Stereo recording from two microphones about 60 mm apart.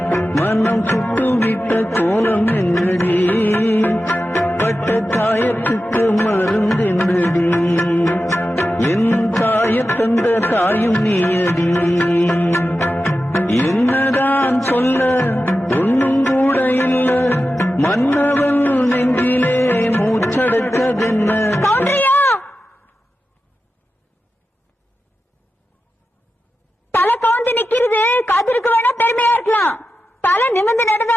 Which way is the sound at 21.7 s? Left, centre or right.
Left.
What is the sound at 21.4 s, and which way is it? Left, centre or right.
Music, left.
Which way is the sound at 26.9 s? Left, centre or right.
Left.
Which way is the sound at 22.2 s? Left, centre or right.
Left.